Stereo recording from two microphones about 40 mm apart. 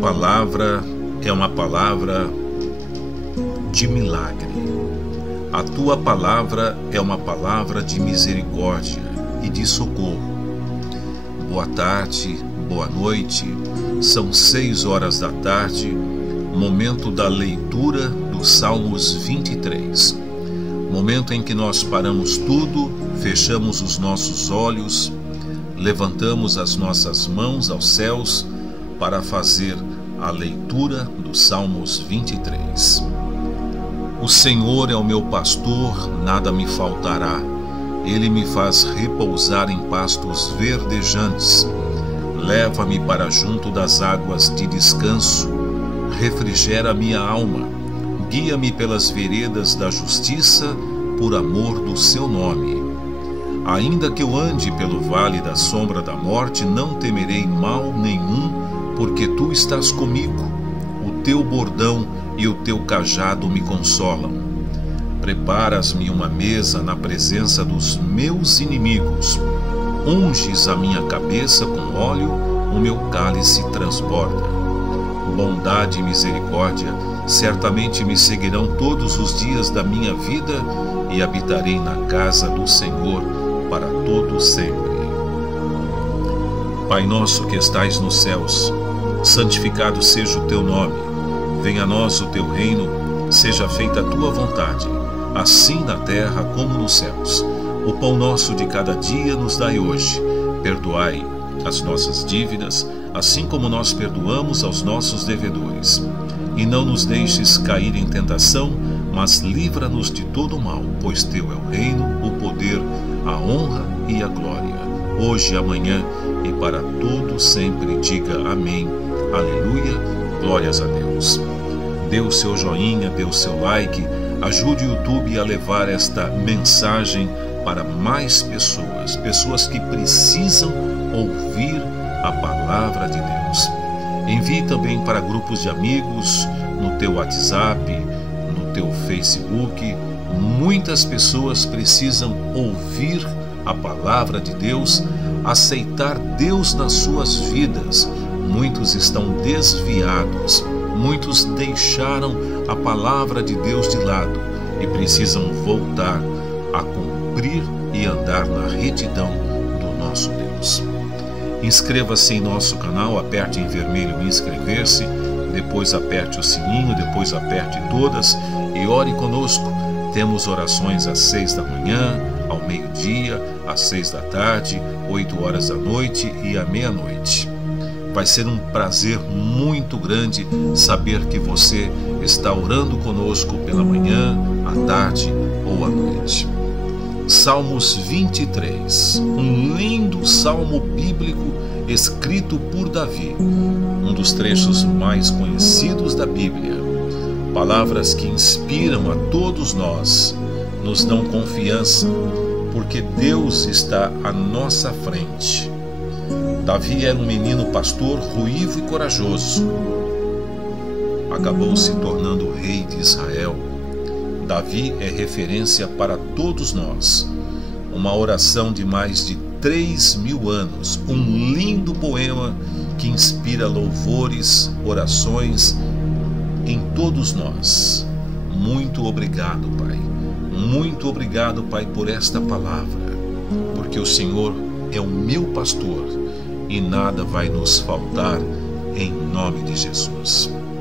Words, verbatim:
palavra é uma palavra de milagre. A tua palavra é uma palavra de misericórdia e de socorro. Boa tarde, boa noite. São seis horas da tarde, momento da leitura dos Salmos vinte e três. Momento em que nós paramos tudo, fechamos os nossos olhos, levantamos as nossas mãos aos céus para fazer a leitura dos Salmos vinte e três. O Senhor é o meu pastor, nada me faltará. Ele me faz repousar em pastos verdejantes. Leva-me para junto das águas de descanso. Refrigera minha alma. Guia-me pelas veredas da justiça, por amor do seu nome. Ainda que eu ande pelo vale da sombra da morte, não temerei mal nenhum, porque tu estás comigo. O teu bordão e o teu cajado me consolam. Preparas-me uma mesa na presença dos meus inimigos. Unges a minha cabeça com óleo, o meu cálice transborda. Bondade e misericórdia certamente me seguirão todos os dias da minha vida, e habitarei na casa do Senhor para todo sempre. Pai nosso que estais nos céus, santificado seja o teu nome. Venha a nós o teu reino, seja feita a tua vontade, assim na terra como nos céus. O pão nosso de cada dia nos dai hoje. Perdoai as nossas dívidas, assim como nós perdoamos aos nossos devedores. E não nos deixes cair em tentação, mas livra-nos de todo o mal, pois teu é o reino, o poder, a honra e a glória, hoje e amanhã e para todo sempre. Diga amém, aleluia, glórias a Deus. Dê o seu joinha, dê o seu like, ajude o YouTube a levar esta mensagem para mais pessoas, pessoas que precisam ouvir a palavra de Deus. Envie também para grupos de amigos, no teu WhatsApp, no teu Facebook. Muitas pessoas precisam ouvir a palavra de Deus, aceitar Deus nas suas vidas. Muitos estão desviados, muitos deixaram a palavra de Deus de lado e precisam voltar a cumprir e andar na retidão do nosso Deus. Inscreva-se em nosso canal, aperte em vermelho inscrever-se, depois aperte o sininho, depois aperte todas e ore conosco. Temos orações às seis da manhã, ao meio-dia, às seis da tarde, oito horas da noite e à meia-noite. Vai ser um prazer muito grande saber que você está orando conosco pela manhã, à tarde ou à noite. Salmos vinte e três, um lindo salmo bíblico escrito por Davi, um dos trechos mais conhecidos da Bíblia. Palavras que inspiram a todos nós, nos dão confiança, porque Deus está à nossa frente. Davi era um menino pastor ruivo e corajoso. Acabou se tornando o rei de Israel. Davi é referência para todos nós. Uma oração de mais de três mil anos, um lindo poema que inspira louvores, orações em todos nós. Muito obrigado, Pai. Muito obrigado, Pai, por esta palavra, porque o Senhor é o meu pastor e nada vai nos faltar, em nome de Jesus.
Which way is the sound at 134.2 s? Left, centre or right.
Centre.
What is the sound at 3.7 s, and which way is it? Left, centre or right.
Speech, centre.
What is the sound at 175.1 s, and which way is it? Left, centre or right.
Speech, centre.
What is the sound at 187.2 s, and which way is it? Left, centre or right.
Speech, centre.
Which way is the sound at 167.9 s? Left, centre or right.
Centre.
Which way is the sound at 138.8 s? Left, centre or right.
Centre.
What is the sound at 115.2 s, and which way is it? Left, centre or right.
Speech, centre.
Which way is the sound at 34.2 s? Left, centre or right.
Centre.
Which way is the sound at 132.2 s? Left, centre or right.
Centre.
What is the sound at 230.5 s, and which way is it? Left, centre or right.
Speech, centre.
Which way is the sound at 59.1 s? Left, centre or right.
Right.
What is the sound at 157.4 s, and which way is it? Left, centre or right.
Speech, centre.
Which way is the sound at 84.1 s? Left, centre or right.
Centre.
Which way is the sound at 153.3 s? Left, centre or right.
Centre.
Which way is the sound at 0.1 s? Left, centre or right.
Centre.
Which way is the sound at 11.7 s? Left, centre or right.
Centre.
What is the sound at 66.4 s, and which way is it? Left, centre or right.
Speech, centre.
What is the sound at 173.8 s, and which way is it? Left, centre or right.
Speech, centre.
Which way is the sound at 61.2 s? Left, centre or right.
Centre.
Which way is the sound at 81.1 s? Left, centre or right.
Centre.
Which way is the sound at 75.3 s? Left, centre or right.
Centre.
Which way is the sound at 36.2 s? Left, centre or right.
Centre.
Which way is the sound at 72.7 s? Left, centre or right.
Centre.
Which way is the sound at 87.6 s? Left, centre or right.
Centre.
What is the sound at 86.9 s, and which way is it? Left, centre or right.
Speech, centre.